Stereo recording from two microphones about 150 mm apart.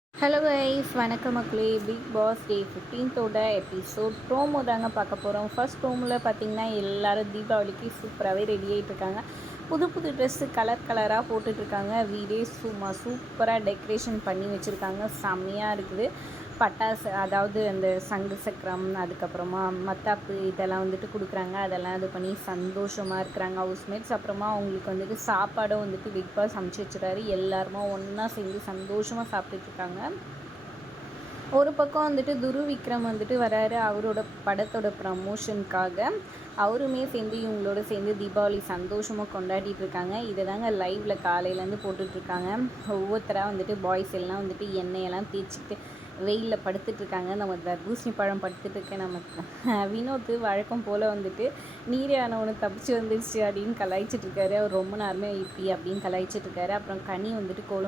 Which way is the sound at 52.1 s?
10° right (ahead or behind).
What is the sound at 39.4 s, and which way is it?
Speech, 15° right (ahead or behind).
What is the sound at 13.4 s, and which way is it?
Speech, 15° right (ahead or behind).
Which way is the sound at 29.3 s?
15° right (ahead or behind).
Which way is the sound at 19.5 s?
15° right (ahead or behind).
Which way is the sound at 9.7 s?
15° right (ahead or behind).